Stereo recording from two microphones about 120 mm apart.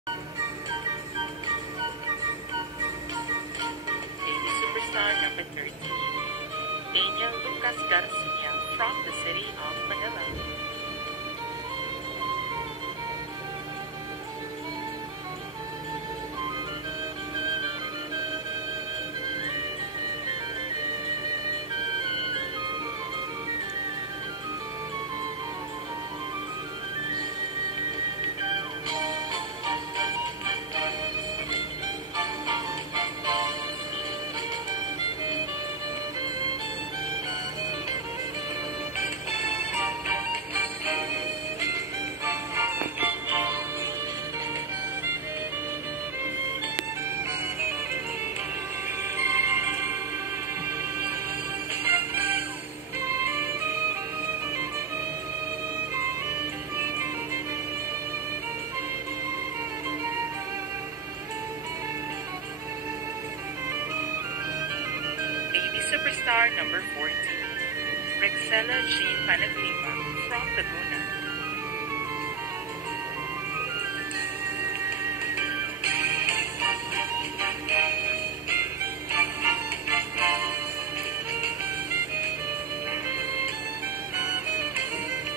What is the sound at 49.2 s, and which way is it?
Music, 25° right (ahead or behind).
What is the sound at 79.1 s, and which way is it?
Music, 20° right (ahead or behind).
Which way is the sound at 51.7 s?
20° right (ahead or behind).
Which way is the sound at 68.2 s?
20° right (ahead or behind).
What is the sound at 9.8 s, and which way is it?
Speech, 35° right (ahead or behind).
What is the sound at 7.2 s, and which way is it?
Music, 35° right (ahead or behind).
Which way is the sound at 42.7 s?
15° right (ahead or behind).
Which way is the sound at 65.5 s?
25° right (ahead or behind).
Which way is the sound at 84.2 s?
15° right (ahead or behind).